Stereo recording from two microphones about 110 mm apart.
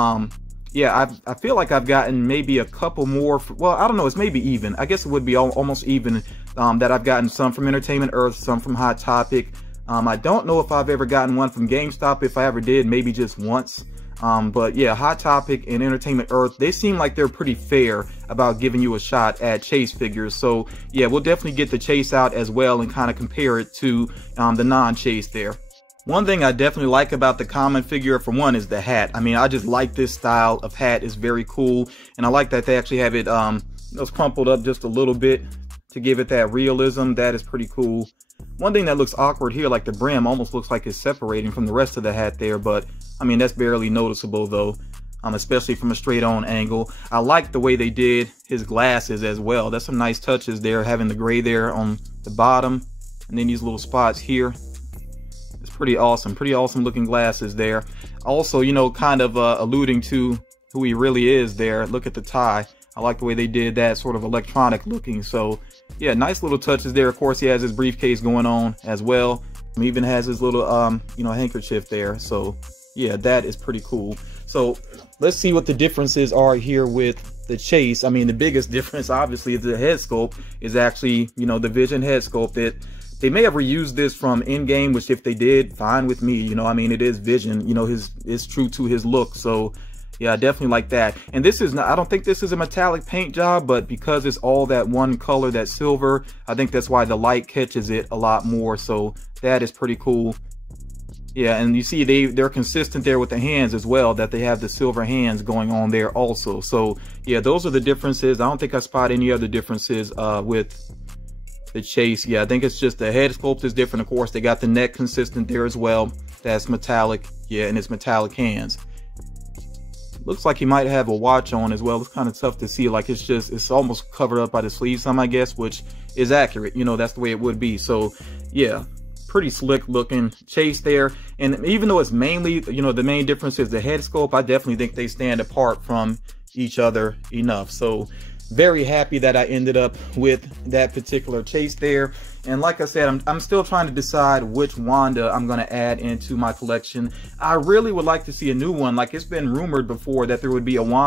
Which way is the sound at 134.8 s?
Centre (ahead or behind).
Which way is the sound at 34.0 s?
15° left (ahead or behind).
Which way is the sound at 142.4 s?
30° left (ahead or behind).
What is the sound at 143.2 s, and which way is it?
Speech, 15° right (ahead or behind).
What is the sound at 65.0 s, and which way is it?
Speech, 15° left (ahead or behind).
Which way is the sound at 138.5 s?
55° right (ahead or behind).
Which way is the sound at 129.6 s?
15° right (ahead or behind).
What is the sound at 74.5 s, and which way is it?
Speech, 15° left (ahead or behind).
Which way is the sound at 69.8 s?
30° left (ahead or behind).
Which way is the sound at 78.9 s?
5° left (ahead or behind).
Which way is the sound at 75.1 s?
45° right (ahead or behind).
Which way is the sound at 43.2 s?
15° left (ahead or behind).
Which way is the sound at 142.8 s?
15° left (ahead or behind).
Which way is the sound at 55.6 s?
10° left (ahead or behind).